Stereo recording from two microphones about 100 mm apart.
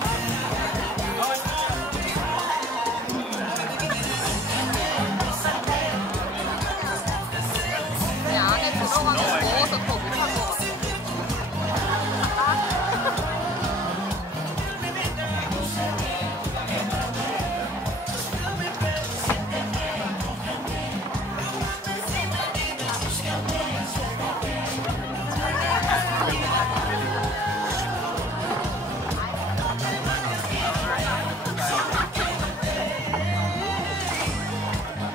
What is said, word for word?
안에 들어가면 더워서 더 못할 것 같아.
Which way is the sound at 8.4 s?
35° left (ahead or behind).